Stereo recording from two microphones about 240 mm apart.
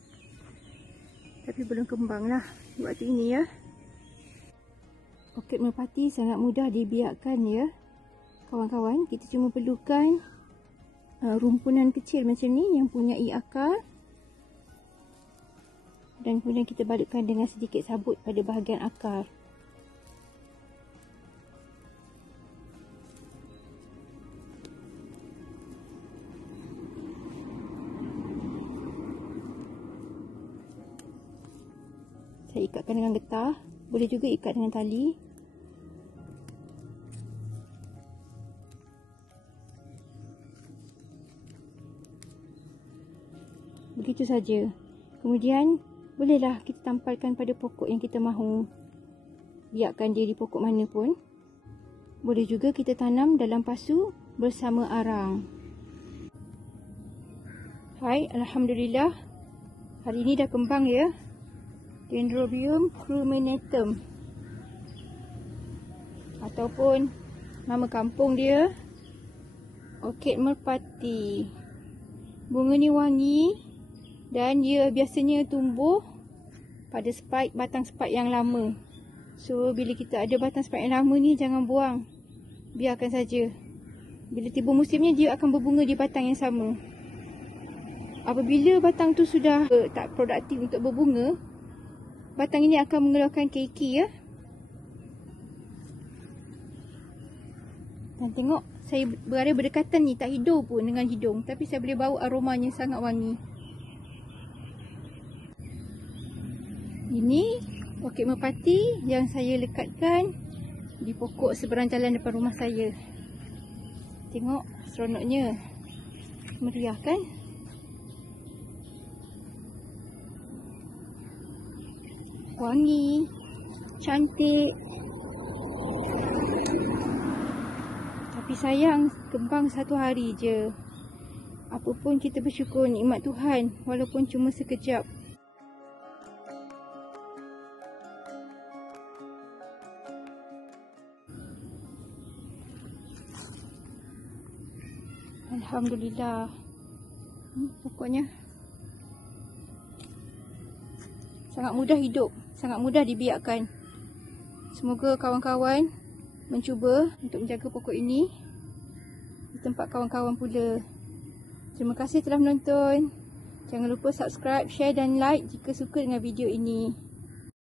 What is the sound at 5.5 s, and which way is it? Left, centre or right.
A woman's voice, centre.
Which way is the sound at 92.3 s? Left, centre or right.
Centre.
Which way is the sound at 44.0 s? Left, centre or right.
Centre.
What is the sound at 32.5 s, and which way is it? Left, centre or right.
Speech, centre.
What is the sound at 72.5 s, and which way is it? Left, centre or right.
A woman's voice, centre.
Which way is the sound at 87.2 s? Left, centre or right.
Left.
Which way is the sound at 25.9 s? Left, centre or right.
Centre.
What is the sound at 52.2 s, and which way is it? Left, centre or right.
Speech, centre.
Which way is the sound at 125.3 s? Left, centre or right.
Right.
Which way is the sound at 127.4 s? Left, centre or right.
Centre.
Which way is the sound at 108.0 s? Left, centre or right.
Centre.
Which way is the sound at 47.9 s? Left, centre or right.
Centre.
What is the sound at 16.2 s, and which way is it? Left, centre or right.
Speech, centre.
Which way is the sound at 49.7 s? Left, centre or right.
Centre.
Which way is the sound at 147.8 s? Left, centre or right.
Centre.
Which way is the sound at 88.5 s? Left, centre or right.
Centre.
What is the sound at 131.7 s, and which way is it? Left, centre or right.
Speech, centre.